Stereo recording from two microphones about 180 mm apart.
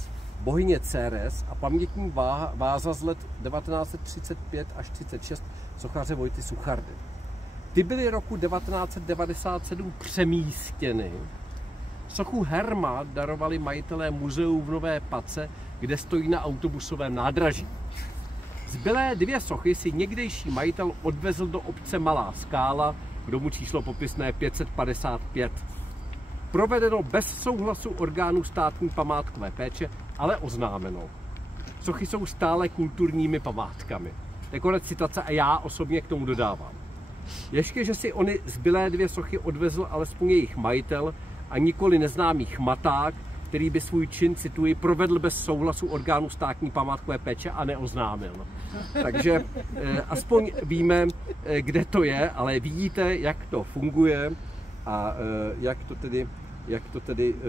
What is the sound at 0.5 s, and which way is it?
Speech, 15° right (ahead or behind).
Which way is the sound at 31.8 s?
5° right (ahead or behind).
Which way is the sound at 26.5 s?
10° right (ahead or behind).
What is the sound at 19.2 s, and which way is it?
Speech, 5° right (ahead or behind).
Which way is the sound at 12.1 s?
5° right (ahead or behind).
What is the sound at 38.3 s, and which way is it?
Speech, 10° right (ahead or behind).